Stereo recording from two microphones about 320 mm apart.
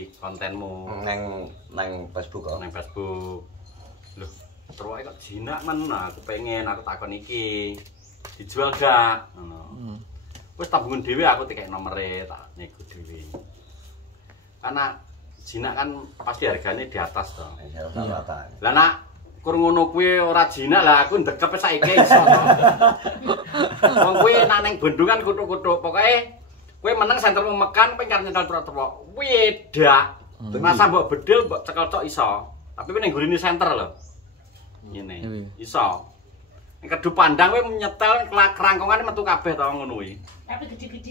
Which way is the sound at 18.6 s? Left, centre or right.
Centre.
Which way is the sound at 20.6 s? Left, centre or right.
Centre.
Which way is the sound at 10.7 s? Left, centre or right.
Centre.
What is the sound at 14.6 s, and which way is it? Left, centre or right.
Speech, centre.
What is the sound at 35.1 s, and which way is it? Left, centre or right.
Chuckle, centre.